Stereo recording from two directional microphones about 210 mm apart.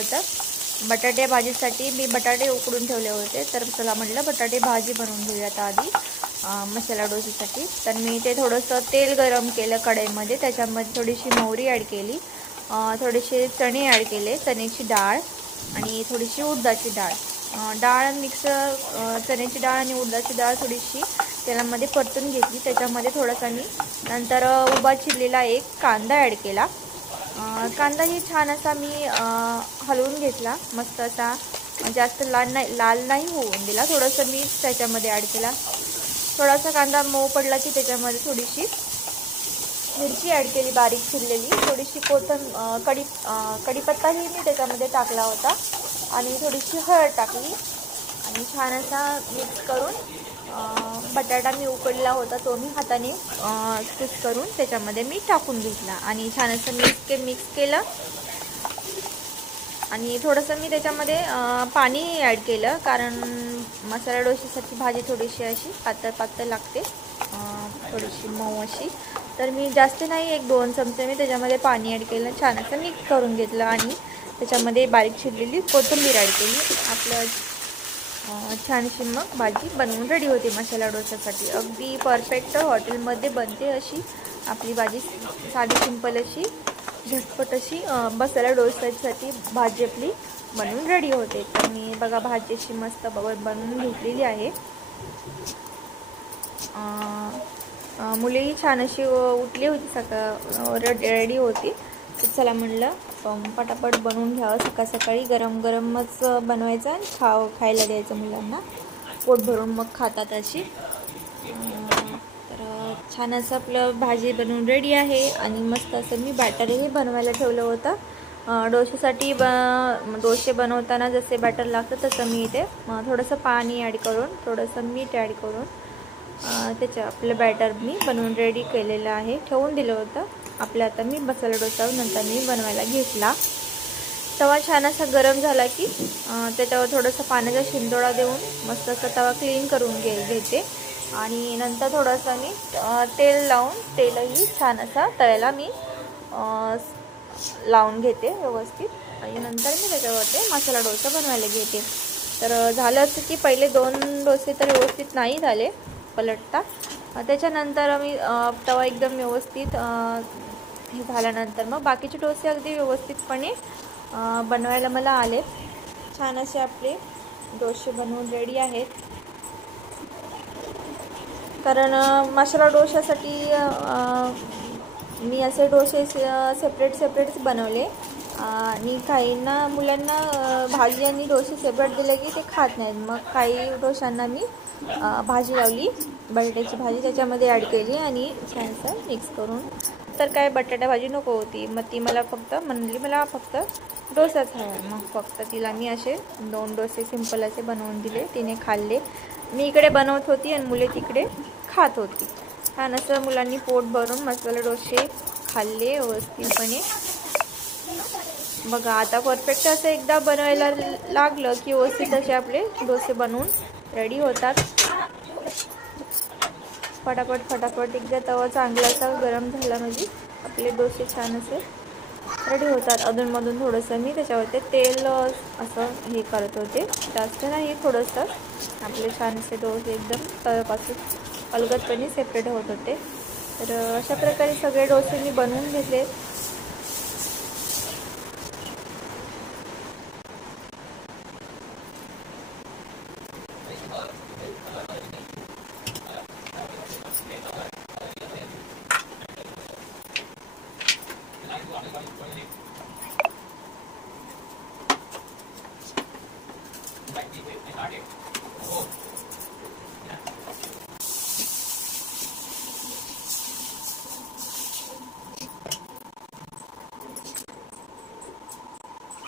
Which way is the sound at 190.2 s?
Centre (ahead or behind).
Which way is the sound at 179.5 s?
25° right (ahead or behind).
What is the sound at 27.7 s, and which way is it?
Speech, 5° right (ahead or behind).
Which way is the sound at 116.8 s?
20° right (ahead or behind).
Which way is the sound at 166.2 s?
30° right (ahead or behind).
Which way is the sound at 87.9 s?
5° right (ahead or behind).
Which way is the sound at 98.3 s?
10° right (ahead or behind).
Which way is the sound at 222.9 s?
5° right (ahead or behind).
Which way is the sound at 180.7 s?
20° right (ahead or behind).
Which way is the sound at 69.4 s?
5° left (ahead or behind).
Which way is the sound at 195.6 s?
Centre (ahead or behind).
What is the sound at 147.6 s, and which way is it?
Sizzle, 5° right (ahead or behind).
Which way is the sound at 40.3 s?
5° right (ahead or behind).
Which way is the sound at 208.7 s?
10° right (ahead or behind).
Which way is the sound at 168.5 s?
25° right (ahead or behind).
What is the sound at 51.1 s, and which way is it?
Speech, centre (ahead or behind).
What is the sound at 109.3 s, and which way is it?
A woman's voice, 15° right (ahead or behind).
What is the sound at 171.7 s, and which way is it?
A woman's voice, 25° right (ahead or behind).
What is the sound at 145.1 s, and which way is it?
Sizzle, 5° right (ahead or behind).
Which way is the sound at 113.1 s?
25° right (ahead or behind).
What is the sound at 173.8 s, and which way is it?
Speech, 5° right (ahead or behind).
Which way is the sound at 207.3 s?
Centre (ahead or behind).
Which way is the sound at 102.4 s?
40° right (ahead or behind).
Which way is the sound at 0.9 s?
Centre (ahead or behind).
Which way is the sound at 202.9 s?
5° right (ahead or behind).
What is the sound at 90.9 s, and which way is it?
Speech, 10° right (ahead or behind).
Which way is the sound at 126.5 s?
5° right (ahead or behind).